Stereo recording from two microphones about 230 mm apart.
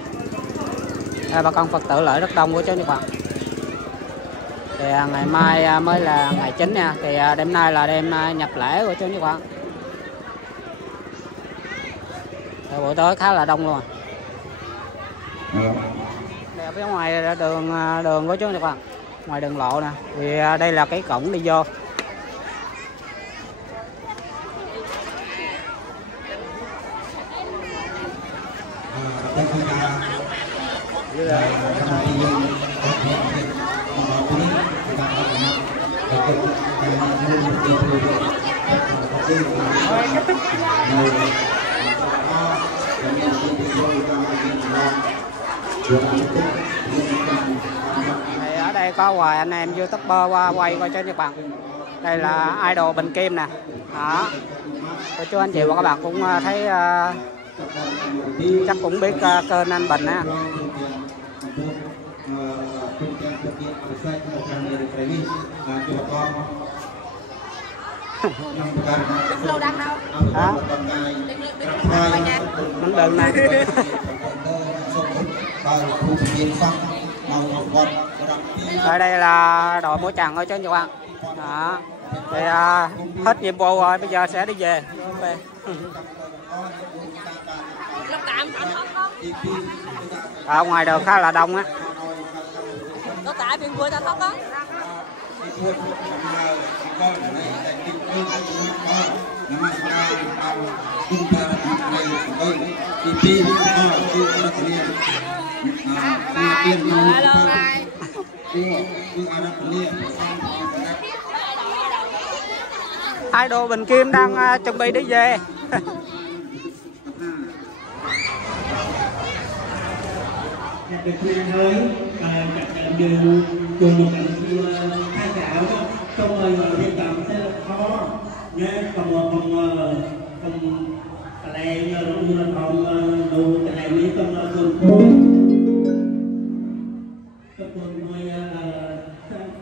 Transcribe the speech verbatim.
À, bà con Phật tử lại rất đông của chú anh chị bạn. Thì à, ngày mai à, mới là ngày chính nha. Thì à, đêm nay là đêm à, nhập lễ của chú anh chị bạn. Thì buổi tối khá là đông luôn. Đây ở phía ngoài đường đường của chú anh chị bạn, ngoài đường lộ nè. Thì à, đây là cái cổng đi vô. Thì ở đây có hoài anh em YouTuber qua quay coi cho các bạn. Đây là idol Bình Kim nè. Đó. Cô chú anh chị và các bạn cũng thấy uh, chắc cũng biết uh, kênh anh Bình á. Lô đăng đâu? Hả? Mình đừng này. Ở đây là đội mũi tràng thôi chứ anh chị bạn. Đó. Thì uh, hết nhiệm vụ rồi, bây giờ sẽ đi về. Ở ngoài đường khá là đông á. Có cả biển vui ta thoát đó. Idol Bình Kim đang uh, chuẩn bị đi về. Được thiên hơi chặt cạnh đường trường một cạnh hai chảo xong rồi hiện tại sẽ là khó nhé, còn một phần phần tà lè như là phòng đồ tà lè ní trong là trường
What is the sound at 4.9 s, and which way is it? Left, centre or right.
Speech, centre.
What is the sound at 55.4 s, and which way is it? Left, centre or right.
Speech, centre.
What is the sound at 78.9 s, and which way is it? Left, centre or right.
A man's voice, centre.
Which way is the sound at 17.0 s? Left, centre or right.
Centre.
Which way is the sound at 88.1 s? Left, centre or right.
Right.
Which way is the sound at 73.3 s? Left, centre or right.
Left.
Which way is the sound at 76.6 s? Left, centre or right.
Right.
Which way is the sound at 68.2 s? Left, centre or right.
Centre.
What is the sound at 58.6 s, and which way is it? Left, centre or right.
Speech, centre.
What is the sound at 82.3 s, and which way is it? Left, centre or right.
A man's voice, centre.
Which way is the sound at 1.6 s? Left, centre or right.
Centre.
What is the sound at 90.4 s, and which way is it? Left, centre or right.
A man's voice, centre.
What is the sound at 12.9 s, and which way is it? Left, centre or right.
Speech, centre.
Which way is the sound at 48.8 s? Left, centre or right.
Centre.